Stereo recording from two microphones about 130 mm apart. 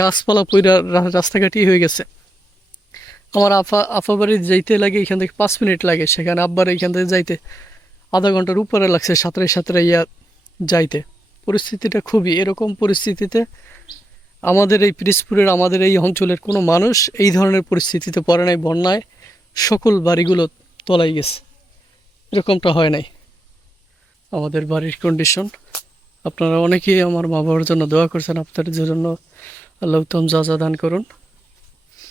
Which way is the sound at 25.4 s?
10° left (ahead or behind).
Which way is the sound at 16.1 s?
15° left (ahead or behind).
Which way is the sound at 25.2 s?
25° left (ahead or behind).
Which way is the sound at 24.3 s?
5° left (ahead or behind).